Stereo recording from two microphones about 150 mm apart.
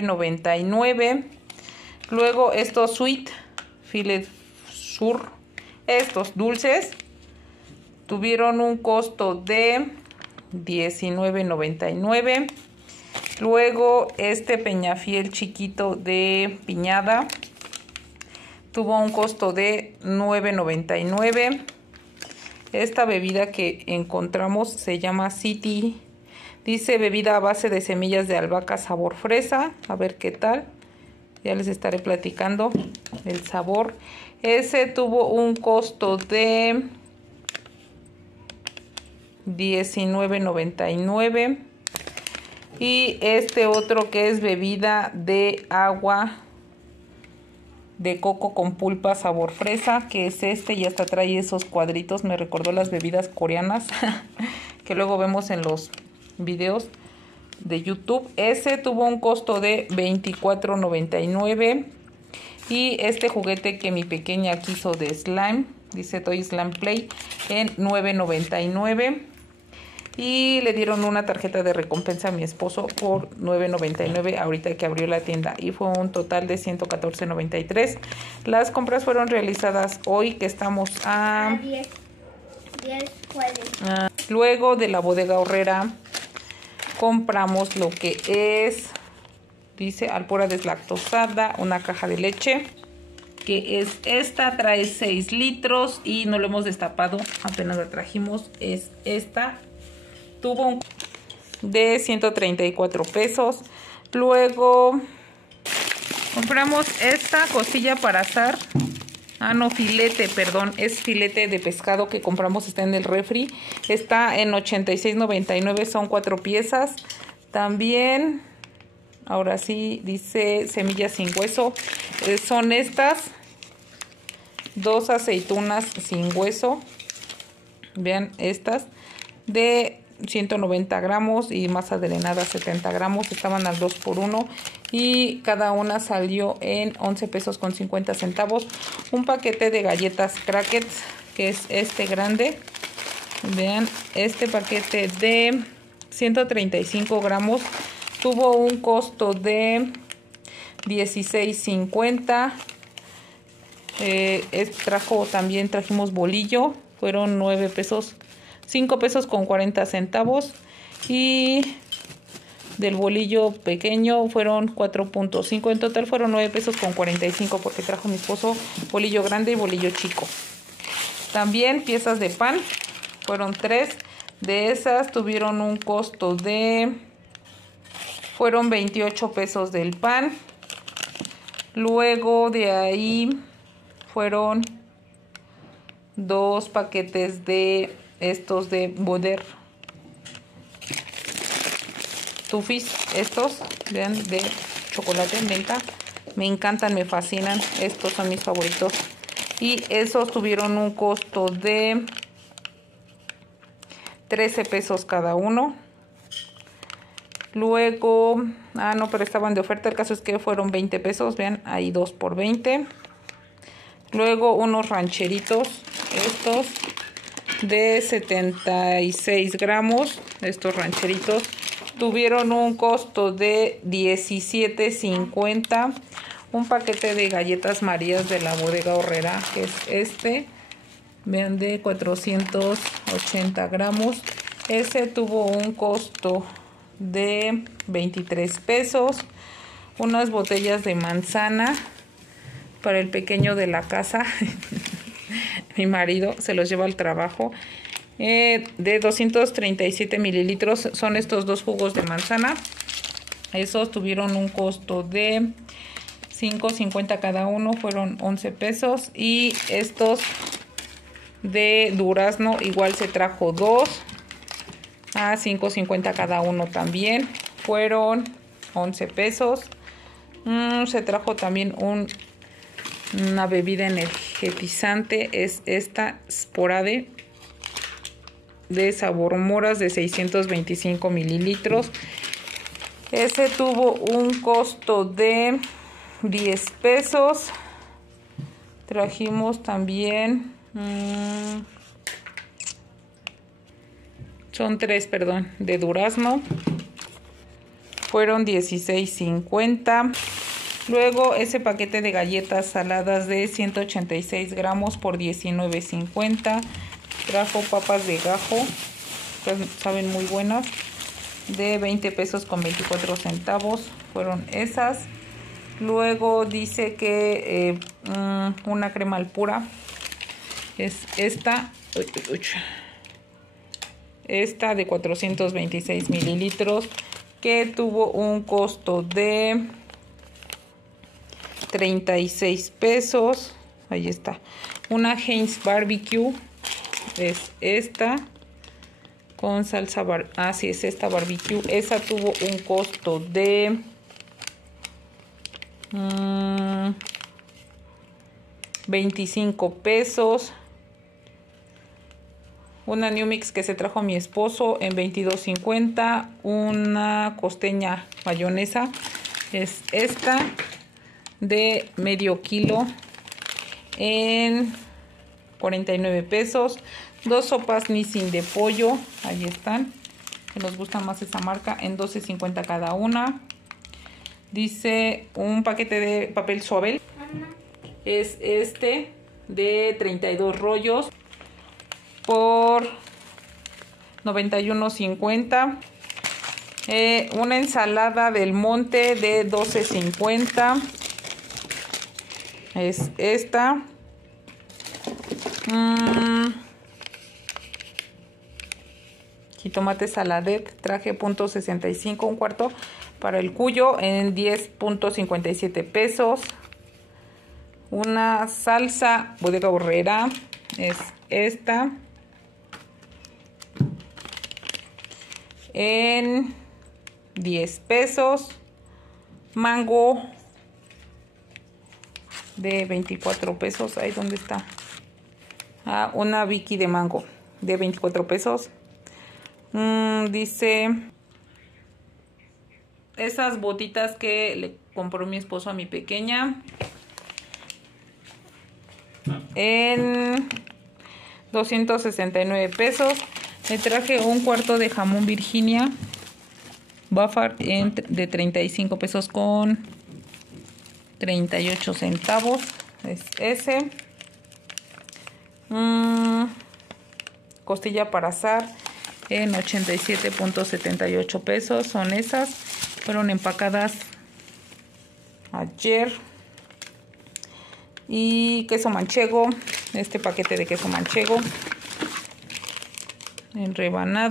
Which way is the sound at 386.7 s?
Centre (ahead or behind).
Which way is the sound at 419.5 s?
5° right (ahead or behind).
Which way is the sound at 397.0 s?
65° right (ahead or behind).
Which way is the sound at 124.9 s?
5° left (ahead or behind).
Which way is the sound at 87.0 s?
10° right (ahead or behind).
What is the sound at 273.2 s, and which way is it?
Speech, 5° right (ahead or behind).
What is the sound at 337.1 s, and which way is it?
Speech, 10° left (ahead or behind).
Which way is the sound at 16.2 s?
35° left (ahead or behind).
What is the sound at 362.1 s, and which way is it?
Speech, 5° right (ahead or behind).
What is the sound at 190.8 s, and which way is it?
Crumpling, 85° right.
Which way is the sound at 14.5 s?
35° left (ahead or behind).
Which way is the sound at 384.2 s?
5° left (ahead or behind).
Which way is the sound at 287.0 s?
10° right (ahead or behind).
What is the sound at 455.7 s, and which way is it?
Speech, 10° right (ahead or behind).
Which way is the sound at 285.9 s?
10° right (ahead or behind).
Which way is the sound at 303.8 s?
5° right (ahead or behind).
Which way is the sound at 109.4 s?
25° right (ahead or behind).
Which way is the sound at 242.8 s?
15° right (ahead or behind).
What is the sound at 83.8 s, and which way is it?
Speech, 5° left (ahead or behind).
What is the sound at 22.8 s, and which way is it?
Speech, centre (ahead or behind).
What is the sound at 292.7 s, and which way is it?
Scissors, 5° right (ahead or behind).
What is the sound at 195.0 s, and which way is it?
Speech, 20° left (ahead or behind).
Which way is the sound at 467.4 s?
25° right (ahead or behind).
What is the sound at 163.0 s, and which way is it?
Speech, 10° right (ahead or behind).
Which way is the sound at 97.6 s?
25° left (ahead or behind).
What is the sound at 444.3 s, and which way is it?
Speech, 10° right (ahead or behind).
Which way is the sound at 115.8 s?
10° right (ahead or behind).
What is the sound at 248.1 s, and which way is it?
Speech, 25° right (ahead or behind).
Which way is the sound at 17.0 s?
10° left (ahead or behind).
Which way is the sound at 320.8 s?
5° left (ahead or behind).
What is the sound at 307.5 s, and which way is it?
Speech, 25° left (ahead or behind).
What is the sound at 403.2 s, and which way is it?
A woman's voice, 5° right (ahead or behind).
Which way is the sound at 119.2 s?
15° right (ahead or behind).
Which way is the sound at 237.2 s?
10° left (ahead or behind).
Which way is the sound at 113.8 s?
10° right (ahead or behind).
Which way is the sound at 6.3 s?
Centre (ahead or behind).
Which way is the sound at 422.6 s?
5° right (ahead or behind).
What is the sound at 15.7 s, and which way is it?
Speech, 10° left (ahead or behind).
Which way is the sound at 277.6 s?
45° right (ahead or behind).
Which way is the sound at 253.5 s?
Centre (ahead or behind).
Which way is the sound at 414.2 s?
50° right (ahead or behind).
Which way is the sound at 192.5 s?
5° right (ahead or behind).